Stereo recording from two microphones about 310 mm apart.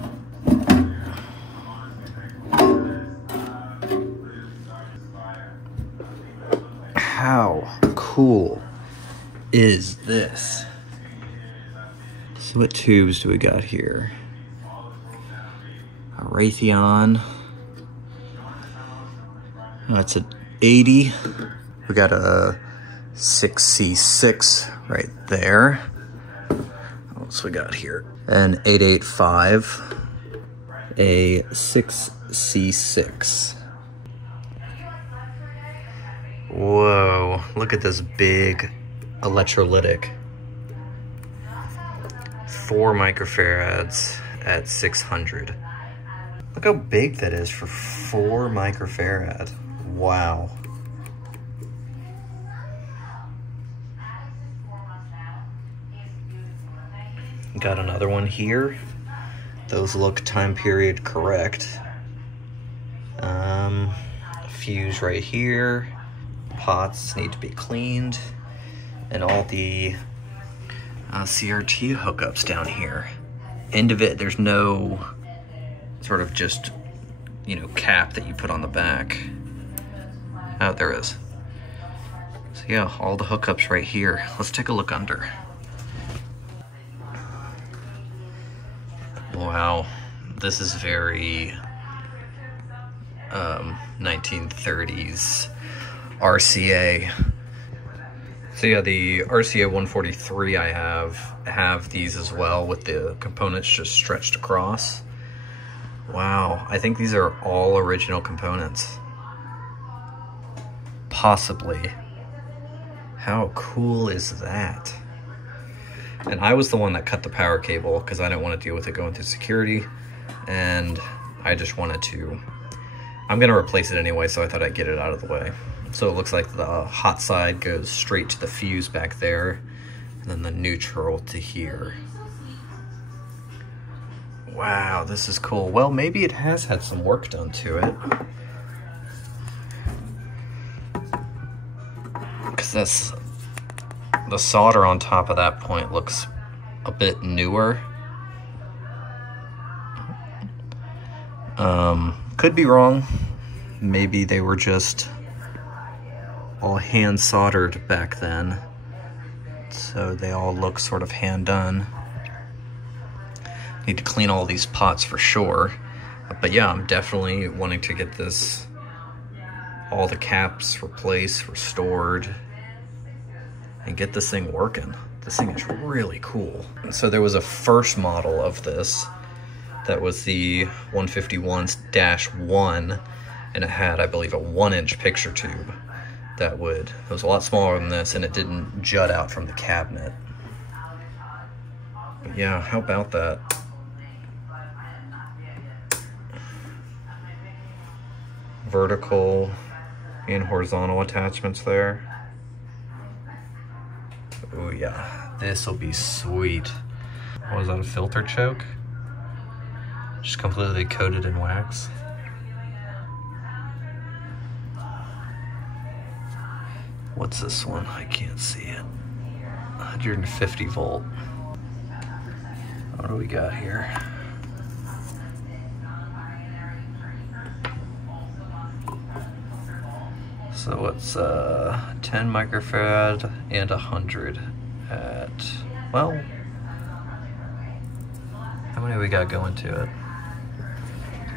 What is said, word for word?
How cool is this? So what tubes do we got here? A Raytheon. That's an eighty. We got a six C six right there. What else we got here? An eight eighty-five. A six C six. Whoa, look at this big electrolytic. Four microfarads at six hundred. Look how big that is for four microfarad. Wow. Got another one here. Those look time period correct. Um, fuse right here. Pots need to be cleaned, and all the uh, C R T hookups down here. End of it, there's no sort of just, you know, cap that you put on the back. Oh, there is. So yeah, all the hookups right here. Let's take a look under. Wow, this is very um, nineteen thirties. R C A. So yeah, the R C A one forty-three I have have these as well, with the components just stretched across. Wow, I think these are all original components. Possibly. How cool is that? And I was the one that cut the power cable because I didn't want to deal with it going through security, and I just wanted to, I'm gonna replace it anyway, so I thought I'd get it out of the way. So it looks like the hot side goes straight to the fuse back there, and then the neutral to here. Wow, this is cool. Well, maybe it has had some work done to it, because that's, the solder on top of that point looks a bit newer. Um, could be wrong. Maybe they were just all hand soldered back then, so they all look sort of hand done. Need to clean all these pots for sure, but yeah, I'm definitely wanting to get this, all the caps replaced, restored, and get this thing working. This thing is really cool. So there was a first model of this that was the one fifty-one dash one, and it had, I believe, a one inch picture tube. That would, it was a lot smaller than this, and it didn't jut out from the cabinet. But yeah, how about that? Vertical and horizontal attachments there. Oh yeah, this will be sweet. What is that, a filter choke? Just completely coated in wax. What's this one? I can't see it. one hundred fifty volt. What do we got here? So it's uh, ten microfarad and one hundred at, well, how many we got going to it?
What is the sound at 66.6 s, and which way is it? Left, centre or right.
Speech, centre.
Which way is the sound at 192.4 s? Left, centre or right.
Centre.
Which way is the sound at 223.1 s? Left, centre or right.
Centre.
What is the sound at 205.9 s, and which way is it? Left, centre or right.
Speech, centre.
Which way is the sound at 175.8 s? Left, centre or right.
Centre.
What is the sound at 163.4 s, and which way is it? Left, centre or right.
Music, centre.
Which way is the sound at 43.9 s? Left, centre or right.
Centre.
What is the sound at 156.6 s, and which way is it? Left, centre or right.
Speech, centre.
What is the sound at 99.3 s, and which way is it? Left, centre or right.
Speech, centre.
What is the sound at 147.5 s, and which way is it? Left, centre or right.
Speech, centre.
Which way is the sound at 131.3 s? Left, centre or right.
Centre.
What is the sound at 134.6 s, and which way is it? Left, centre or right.
Speech, centre.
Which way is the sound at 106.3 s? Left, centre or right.
Centre.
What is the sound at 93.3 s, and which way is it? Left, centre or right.
Speech, centre.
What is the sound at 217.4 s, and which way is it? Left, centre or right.
Speech, centre.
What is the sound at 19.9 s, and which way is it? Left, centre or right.
Speech, right.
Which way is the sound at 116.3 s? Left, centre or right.
Centre.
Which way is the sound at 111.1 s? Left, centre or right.
Centre.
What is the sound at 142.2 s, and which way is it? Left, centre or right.
Music, centre.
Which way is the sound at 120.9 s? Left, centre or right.
Centre.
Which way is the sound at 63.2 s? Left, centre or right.
Centre.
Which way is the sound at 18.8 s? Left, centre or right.
Right.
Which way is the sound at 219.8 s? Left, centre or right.
Centre.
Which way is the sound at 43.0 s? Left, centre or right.
Centre.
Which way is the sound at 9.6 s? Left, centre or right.
Right.